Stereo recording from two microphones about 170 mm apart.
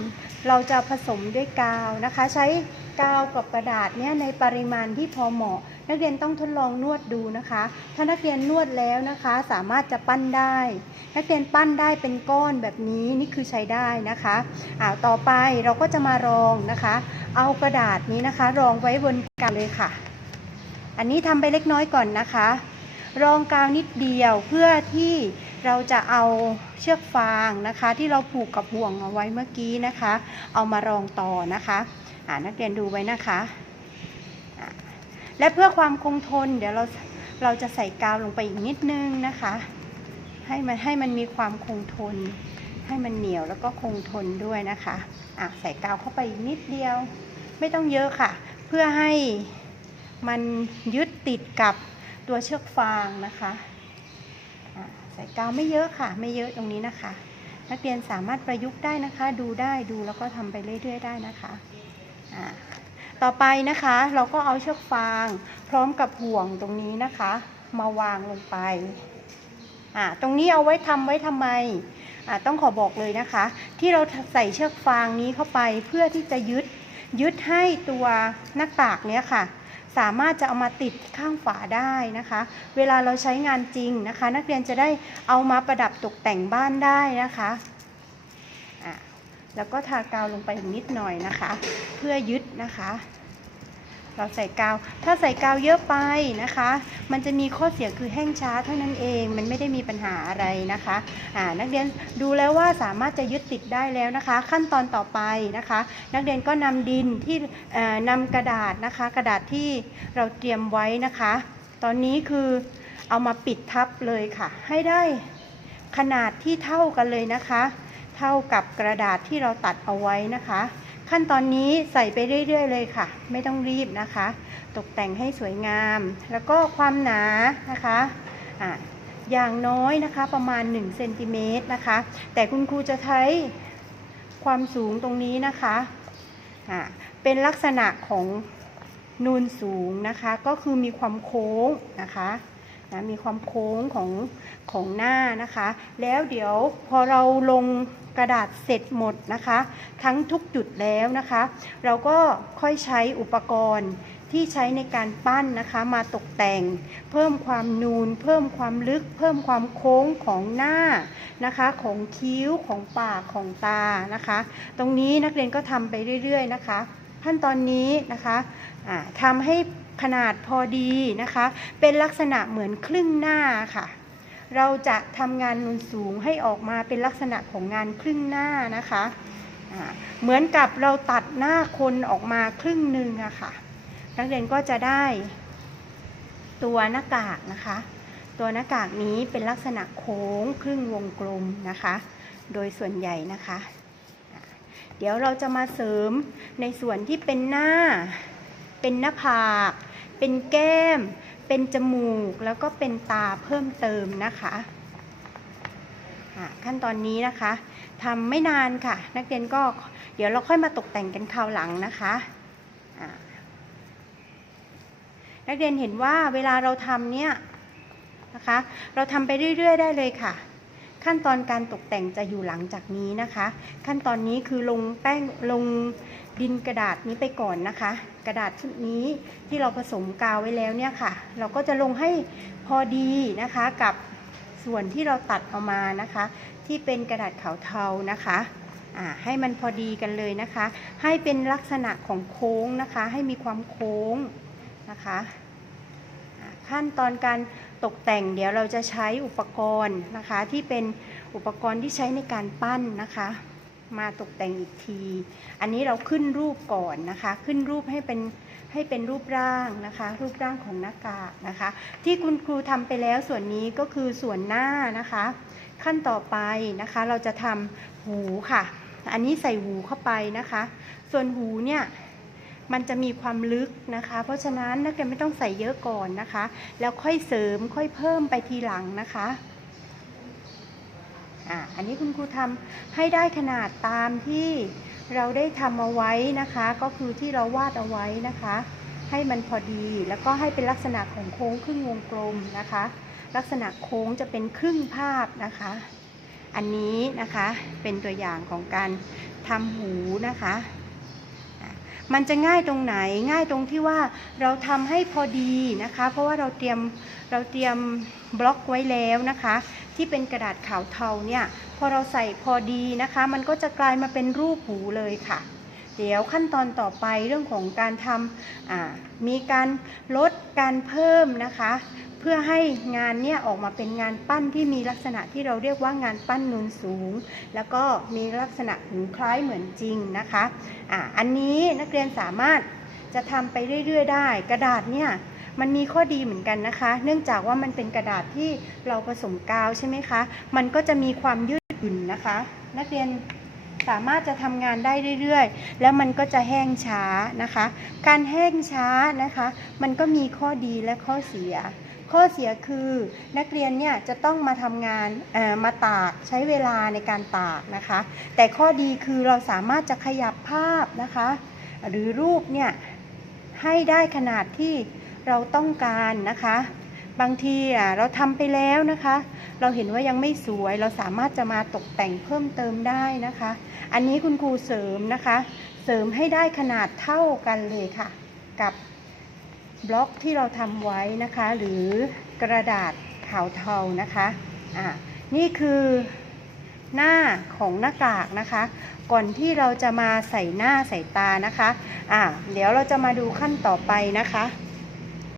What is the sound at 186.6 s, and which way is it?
A woman's voice, 10° left (ahead or behind).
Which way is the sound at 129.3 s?
10° left (ahead or behind).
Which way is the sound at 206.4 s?
Centre (ahead or behind).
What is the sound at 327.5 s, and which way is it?
A woman's voice, 15° left (ahead or behind).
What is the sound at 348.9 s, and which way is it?
A woman's voice, 10° left (ahead or behind).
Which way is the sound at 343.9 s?
Centre (ahead or behind).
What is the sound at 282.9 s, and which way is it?
A woman's voice, 10° left (ahead or behind).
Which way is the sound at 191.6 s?
Centre (ahead or behind).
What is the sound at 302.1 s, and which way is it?
Speech, 10° right (ahead or behind).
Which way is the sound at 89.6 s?
10° left (ahead or behind).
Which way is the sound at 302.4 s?
5° right (ahead or behind).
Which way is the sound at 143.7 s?
20° left (ahead or behind).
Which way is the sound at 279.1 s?
Centre (ahead or behind).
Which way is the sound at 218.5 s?
5° left (ahead or behind).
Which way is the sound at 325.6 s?
15° left (ahead or behind).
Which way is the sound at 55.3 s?
5° left (ahead or behind).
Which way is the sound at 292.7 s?
15° left (ahead or behind).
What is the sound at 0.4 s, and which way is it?
A woman's voice, 15° left (ahead or behind).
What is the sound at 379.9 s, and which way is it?
A woman's voice, 20° left (ahead or behind).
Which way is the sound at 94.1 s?
Centre (ahead or behind).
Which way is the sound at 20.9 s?
10° left (ahead or behind).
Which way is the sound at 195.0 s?
5° left (ahead or behind).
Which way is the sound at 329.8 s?
10° left (ahead or behind).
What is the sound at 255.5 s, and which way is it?
Speech, 5° left (ahead or behind).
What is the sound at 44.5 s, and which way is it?
A woman's voice, centre (ahead or behind).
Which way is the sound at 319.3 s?
10° left (ahead or behind).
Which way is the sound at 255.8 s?
5° left (ahead or behind).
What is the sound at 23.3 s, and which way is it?
A woman's voice, 15° left (ahead or behind).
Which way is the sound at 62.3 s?
Centre (ahead or behind).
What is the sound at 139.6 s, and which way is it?
A woman's voice, 5° left (ahead or behind).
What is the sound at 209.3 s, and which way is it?
A woman's voice, 10° left (ahead or behind).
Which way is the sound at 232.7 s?
10° left (ahead or behind).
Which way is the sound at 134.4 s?
10° left (ahead or behind).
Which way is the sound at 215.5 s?
5° left (ahead or behind).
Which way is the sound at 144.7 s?
5° left (ahead or behind).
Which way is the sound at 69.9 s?
5° left (ahead or behind).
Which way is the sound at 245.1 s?
5° left (ahead or behind).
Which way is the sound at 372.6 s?
10° left (ahead or behind).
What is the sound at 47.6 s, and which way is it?
A woman's voice, 10° left (ahead or behind).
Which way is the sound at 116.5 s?
5° left (ahead or behind).